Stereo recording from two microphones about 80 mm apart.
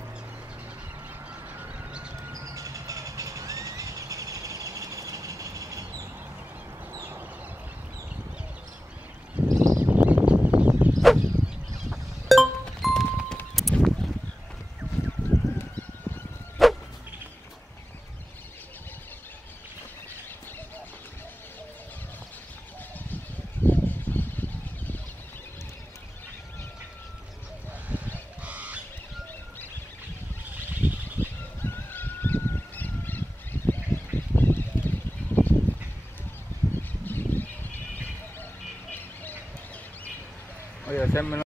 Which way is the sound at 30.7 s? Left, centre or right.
Right.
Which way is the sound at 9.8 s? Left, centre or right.
Right.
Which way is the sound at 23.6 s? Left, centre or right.
Left.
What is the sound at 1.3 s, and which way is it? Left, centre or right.
Vehicle, right.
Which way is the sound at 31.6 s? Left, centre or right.
Left.